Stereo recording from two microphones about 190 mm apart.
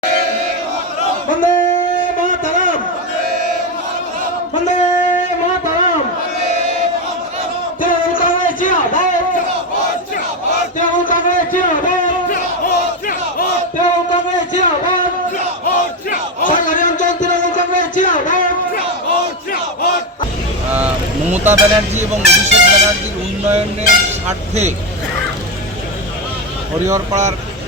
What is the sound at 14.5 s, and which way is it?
Music, 45° left (ahead or behind).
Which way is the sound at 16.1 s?
45° left (ahead or behind).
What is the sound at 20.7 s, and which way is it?
Vehicle, 10° right (ahead or behind).